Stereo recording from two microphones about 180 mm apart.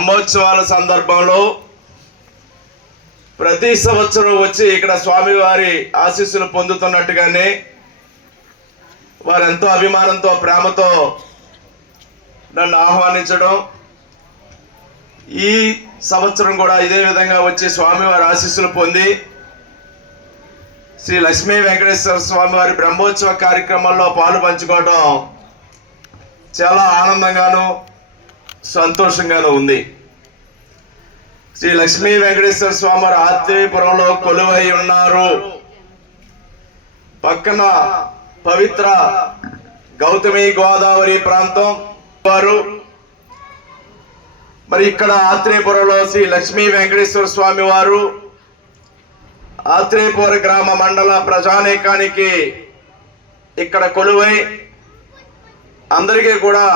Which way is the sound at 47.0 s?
50° left (ahead or behind).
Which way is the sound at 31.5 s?
40° left (ahead or behind).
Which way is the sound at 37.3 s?
40° left (ahead or behind).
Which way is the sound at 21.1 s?
40° left (ahead or behind).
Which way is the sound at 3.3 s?
40° left (ahead or behind).